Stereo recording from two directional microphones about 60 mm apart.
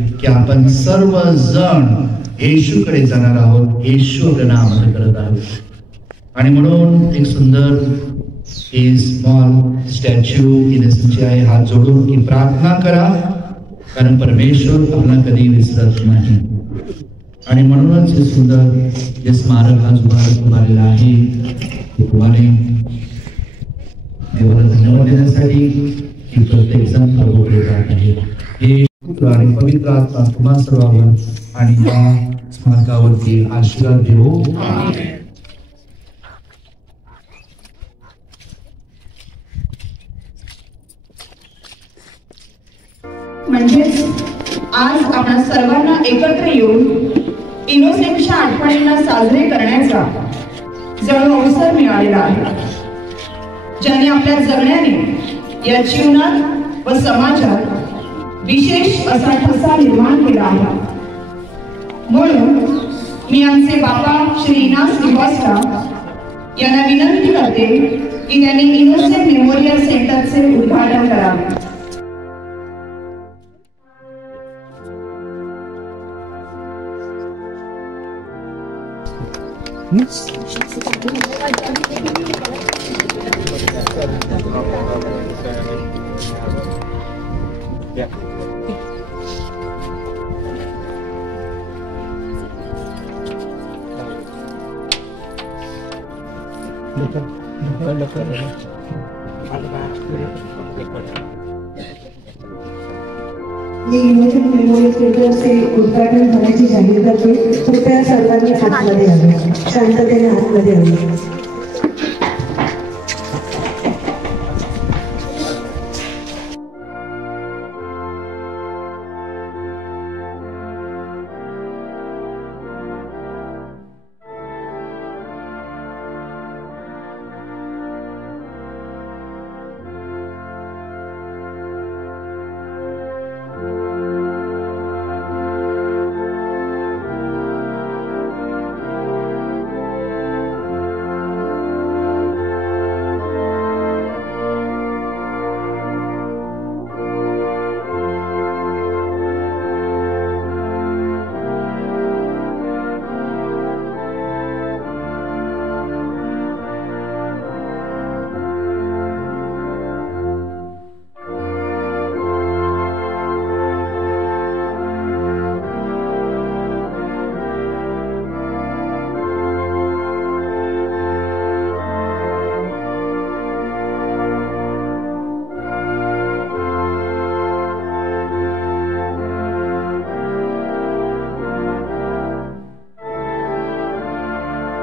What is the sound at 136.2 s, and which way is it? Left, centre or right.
Music, left.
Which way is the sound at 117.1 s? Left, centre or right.
Left.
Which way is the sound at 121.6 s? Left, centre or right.
Left.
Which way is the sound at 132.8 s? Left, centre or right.
Left.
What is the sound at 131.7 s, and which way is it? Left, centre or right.
Music, left.